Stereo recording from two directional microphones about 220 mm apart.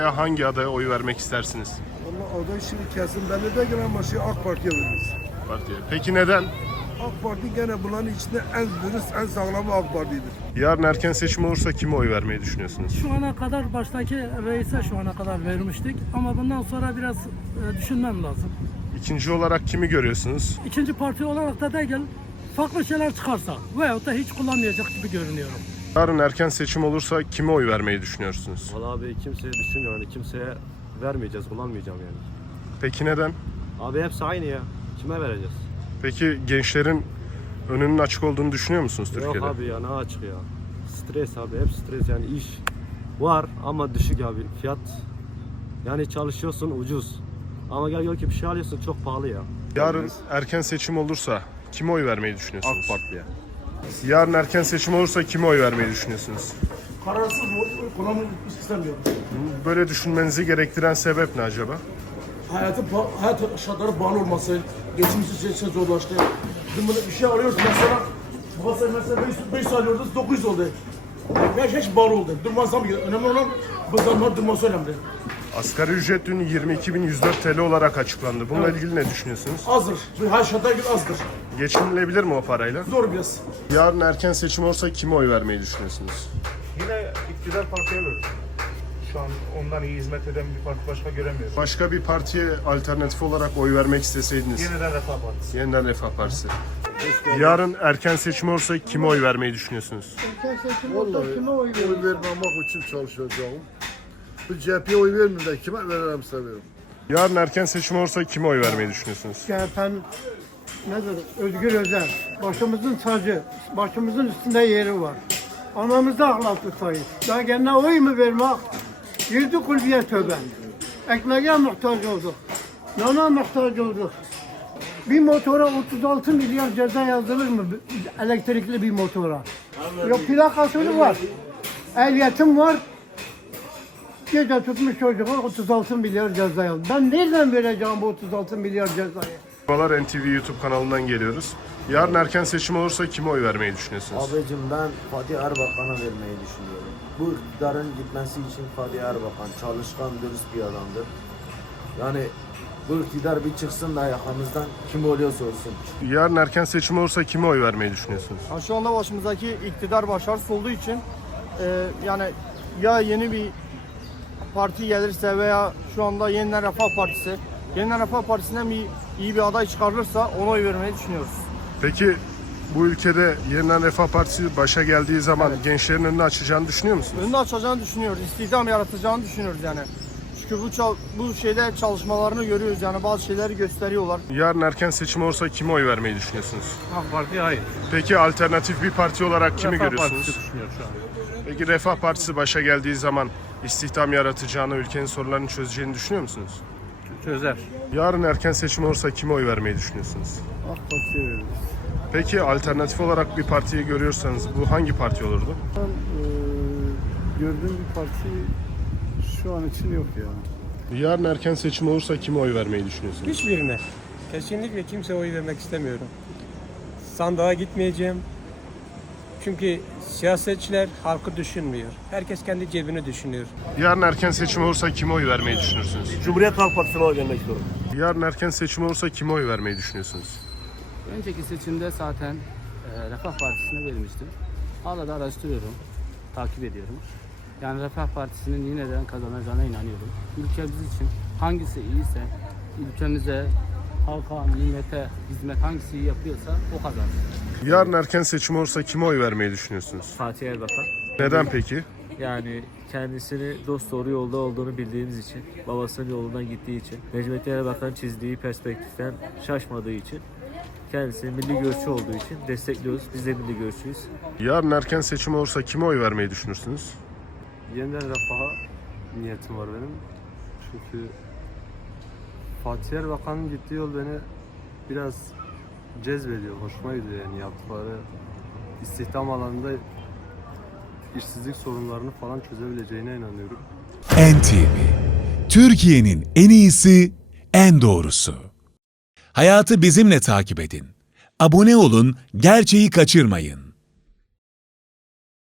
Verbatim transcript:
Hangi adaya oy vermek istersiniz? Ama aday şimdi kesin belli değil ama şey AK Parti'ye veririz. Partiye. Peki neden? AK Parti gene bunların içinde en dürüst, en sağlamı AK Parti'dir. Yarın erken seçim olursa kime oy vermeyi düşünüyorsunuz? Şu ana kadar baştaki reise şu ana kadar vermiştik ama bundan sonra biraz e, düşünmem lazım. İkinci olarak kimi görüyorsunuz? İkinci parti olarak da değil, farklı şeyler çıkarsa veyahut da hiç kullanmayacak gibi görünüyorum. Yarın erken seçim olursa kime oy vermeyi düşünüyorsunuz? Vallahi abi kimseye düşünmüyorum. Yani kimseye vermeyeceğiz, kullanmayacağım yani. Peki neden? Abi hepsi aynı ya. Kime vereceğiz? Peki gençlerin önünün açık olduğunu düşünüyor musunuz Türkiye'de? Yok abi ya, ne açık ya. Stres abi, hep stres yani. İş var ama düşük abi fiyat. Yani çalışıyorsun ucuz. Ama gel gör ki bir şey alıyorsun çok pahalı ya. Yarın erken seçim olursa kime oy vermeyi düşünüyorsunuz? AK Parti'ye. Yarın erken seçim olursa kime oy vermeyi düşünüyorsunuz? Kararsız oy kullanmak istemiyorum. Böyle düşünmenizi gerektiren sebep ne acaba? Hayatı, hayat şartları bağlı olması, geçim için zorlaştı. Şimdi bir şey alıyoruz mesela, bu mesela beş alıyoruz, dokuz yüz oldu. Her şey bağlı oldu. Durmaz zam gibi. Önemli olan bu zamlar durması önemli. Asgari ücret dün yirmi iki bin yüz dört T L olarak açıklandı. Bununla evet. ilgili ne düşünüyorsunuz? Azdır. Her şartlar gibi azdır. Geçinilebilir mi o parayla? Zor biraz. Yarın erken seçim olursa kime oy vermeyi düşünüyorsunuz? Yine iktidar partiye verir. Şu an ondan iyi hizmet eden bir parti başka göremiyoruz. Başka bir partiye alternatif olarak oy vermek isteseydiniz? Yeniden Refah Partisi. Yeniden Refah Partisi. Yarın erken seçim olursa kime oy vermeyi düşünüyorsunuz? Erken seçim olursa kime oy vermeyi? Oy vermemek için çalışacağım. Bu C H P'ye oy vermiyorum da kime veririm seviyorum. Yarın erken seçim olursa kime oy vermeyi düşünüyorsunuz? C H P'nin nedir? Özgür Özel. Başımızın tacı, başımızın üstünde yeri var. Anamızda ahlaklı sayı. Daha kendine oy mu vermek? Yüzü kulübiye tövbe. Ekmeğe muhtaç olduk. Nana muhtaç olduk. Bir motora otuz altı milyar ceza yazılır mı? Elektrikli bir motora. Yok plakası var. Ehliyetim var. Gece tutmuş çocuğa otuz altı milyar ceza yazılır. Ben nereden vereceğim bu otuz altı milyar cezayı? Merhabalar, N T V YouTube kanalından geliyoruz. Yarın erken seçim olursa kime oy vermeyi düşünüyorsunuz? Abicim ben Fatih Erbakan'a vermeyi düşünüyorum. Bu iktidarın gitmesi için Fatih Erbakan çalışkan, dürüst bir adamdır. Yani bu iktidar bir çıksın da yakamızdan kim oluyorsa olsun. Yarın erken seçim olursa kime oy vermeyi düşünüyorsunuz? Şu anda başımızdaki iktidar başarısız olduğu için e, yani ya yeni bir parti gelirse veya şu anda Yeniden Refah Partisi, Yeniden Refah Partisi'nden bir iyi bir aday çıkarılırsa ona oy vermeyi düşünüyoruz. Peki bu ülkede Yeniden Refah Partisi başa geldiği zaman evet. gençlerin önünü açacağını düşünüyor musunuz? Önünü açacağını düşünüyoruz, istihdam yaratacağını düşünüyoruz yani. Çünkü bu, bu şeyde çalışmalarını görüyoruz yani bazı şeyleri gösteriyorlar. Yarın erken seçim olursa kime oy vermeyi düşünüyorsunuz? AK Parti'ye hayır. Peki alternatif bir parti olarak kimi Refah görüyorsunuz? Partisi düşünüyorum şu an. Peki Refah Partisi başa geldiği zaman istihdam yaratacağını, ülkenin sorunlarını çözeceğini düşünüyor musunuz? Çözer. Yarın erken seçim olursa kime oy vermeyi düşünüyorsunuz? AK Parti'ye veririz. Peki alternatif olarak bir partiyi görüyorsanız bu hangi parti olurdu? Ben e, gördüğüm bir parti şu an için yok ya. Yarın erken seçim olursa kime oy vermeyi düşünüyorsunuz? Hiçbirine. Kesinlikle kimseye oy vermek istemiyorum. Sandığa gitmeyeceğim. Çünkü siyasetçiler halkı düşünmüyor. Herkes kendi cebini düşünüyor. Yarın erken seçim olursa kime oy vermeyi düşünürsünüz? Cumhuriyet Halk Partisi'ne oy vermek istiyorum. Yarın erken seçim olursa kime oy vermeyi düşünüyorsunuz? Önceki seçimde zaten e, Refah Partisi'ne vermiştim. Hala da araştırıyorum, takip ediyorum. Yani Refah Partisi'nin yeniden kazanacağına inanıyorum. Ülkemiz için hangisi iyiyse, ülkemize, halka, millete hizmet hangisi iyi yapıyorsa o kazanır. Yarın erken seçim olursa kime oy vermeyi düşünüyorsunuz? Fatih Erbakan. Neden peki? Yani kendisini dost doğru yolda olduğunu bildiğimiz için, babasının yolundan gittiği için, Necmettin Erbakan çizdiği perspektiften şaşmadığı için, kendisi milli görüşçü olduğu için destekliyoruz. Biz de milli görüşçüyüz. Yarın erken seçim olursa kime oy vermeyi düşünürsünüz? Yeniden Refah'a niyetim var benim. Çünkü Fatih Erbakan'ın gittiği yol beni biraz cezbediyor, hoşuma gidiyor yani yaptıkları istihdam alanında işsizlik sorunlarını falan çözebileceğine inanıyorum. N T V, Türkiye'nin en iyisi, en doğrusu. Hayatı bizimle takip edin. Abone olun, gerçeği kaçırmayın.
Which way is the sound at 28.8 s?
20° right (ahead or behind).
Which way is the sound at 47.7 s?
Centre (ahead or behind).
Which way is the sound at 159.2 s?
15° left (ahead or behind).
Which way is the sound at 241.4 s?
5° left (ahead or behind).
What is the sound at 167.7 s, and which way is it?
Speech, 15° left (ahead or behind).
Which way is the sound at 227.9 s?
10° left (ahead or behind).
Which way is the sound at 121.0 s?
5° left (ahead or behind).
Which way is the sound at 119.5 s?
10° right (ahead or behind).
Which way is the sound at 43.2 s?
Centre (ahead or behind).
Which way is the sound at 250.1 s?
5° left (ahead or behind).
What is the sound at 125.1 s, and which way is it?
Speech, centre (ahead or behind).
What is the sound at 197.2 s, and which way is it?
Speech, 5° left (ahead or behind).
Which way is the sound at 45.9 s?
25° right (ahead or behind).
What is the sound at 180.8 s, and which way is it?
Speech, 15° left (ahead or behind).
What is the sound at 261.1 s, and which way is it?
Speech, 5° left (ahead or behind).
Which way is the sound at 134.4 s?
5° left (ahead or behind).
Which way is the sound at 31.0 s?
10° right (ahead or behind).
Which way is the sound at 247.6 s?
10° left (ahead or behind).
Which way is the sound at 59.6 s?
10° left (ahead or behind).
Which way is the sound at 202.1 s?
10° left (ahead or behind).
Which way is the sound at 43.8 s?
20° right (ahead or behind).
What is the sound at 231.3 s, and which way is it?
Speech, centre (ahead or behind).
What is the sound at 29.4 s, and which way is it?
Speech, centre (ahead or behind).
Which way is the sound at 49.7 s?
5° left (ahead or behind).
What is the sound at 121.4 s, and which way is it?
Speech, 10° right (ahead or behind).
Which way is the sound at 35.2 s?
Centre (ahead or behind).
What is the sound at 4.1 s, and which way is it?
Speech, centre (ahead or behind).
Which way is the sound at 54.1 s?
10° left (ahead or behind).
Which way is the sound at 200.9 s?
Centre (ahead or behind).